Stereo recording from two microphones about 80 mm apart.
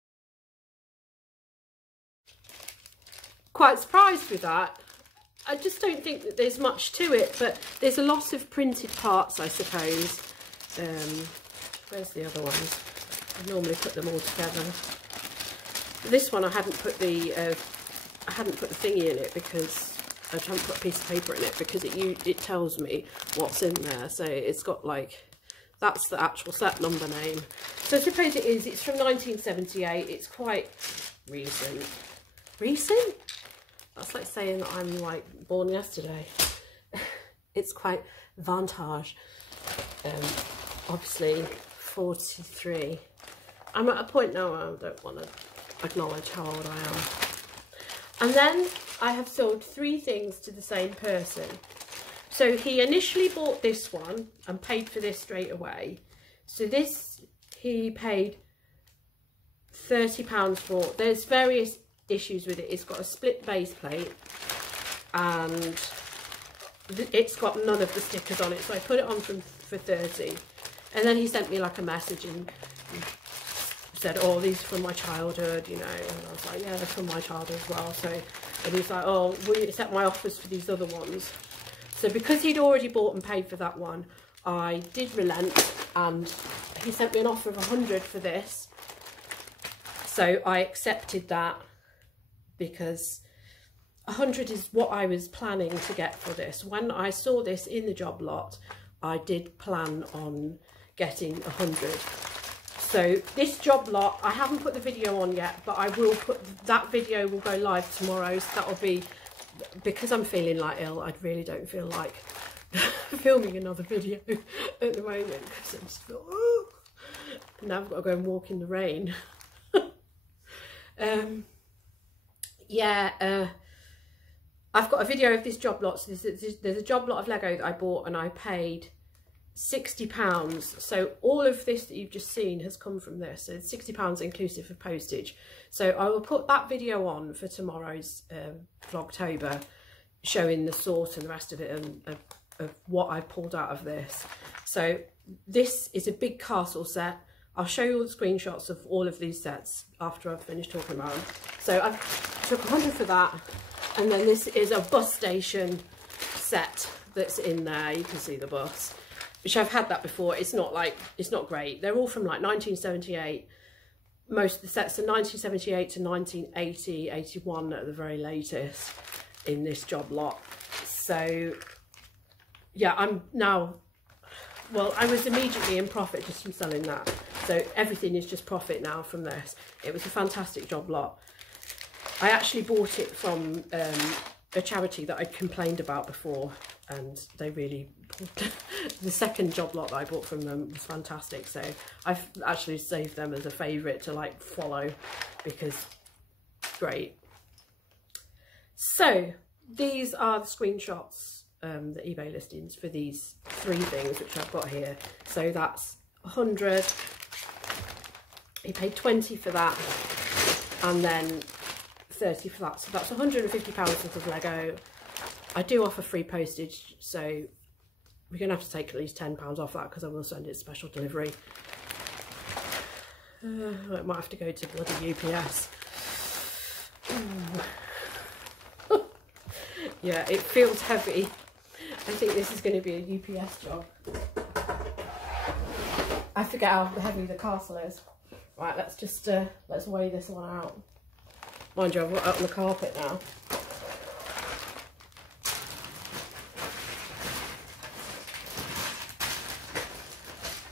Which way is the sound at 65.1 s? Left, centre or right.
Centre.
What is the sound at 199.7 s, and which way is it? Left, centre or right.
Speech, centre.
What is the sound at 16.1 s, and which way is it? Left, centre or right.
Speech, centre.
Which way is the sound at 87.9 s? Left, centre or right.
Centre.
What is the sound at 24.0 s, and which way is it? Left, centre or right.
Speech, centre.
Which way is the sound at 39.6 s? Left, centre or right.
Left.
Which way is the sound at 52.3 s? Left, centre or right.
Centre.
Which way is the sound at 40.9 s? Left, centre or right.
Left.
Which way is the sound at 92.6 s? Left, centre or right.
Centre.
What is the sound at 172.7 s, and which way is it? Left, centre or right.
Speech, centre.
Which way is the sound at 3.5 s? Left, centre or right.
Centre.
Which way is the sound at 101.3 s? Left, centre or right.
Left.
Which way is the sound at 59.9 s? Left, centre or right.
Centre.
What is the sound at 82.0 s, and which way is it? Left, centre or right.
Speech, centre.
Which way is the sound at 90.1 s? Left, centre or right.
Centre.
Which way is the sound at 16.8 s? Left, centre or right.
Left.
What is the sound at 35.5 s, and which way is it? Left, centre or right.
Speech, left.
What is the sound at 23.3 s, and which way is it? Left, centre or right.
Speech, left.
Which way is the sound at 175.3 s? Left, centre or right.
Centre.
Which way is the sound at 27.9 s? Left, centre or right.
Left.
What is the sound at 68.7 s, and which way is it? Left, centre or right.
Speech, centre.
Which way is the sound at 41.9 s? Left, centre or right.
Left.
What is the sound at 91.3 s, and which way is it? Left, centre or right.
Speech, centre.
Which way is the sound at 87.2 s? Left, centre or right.
Left.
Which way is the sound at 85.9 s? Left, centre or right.
Left.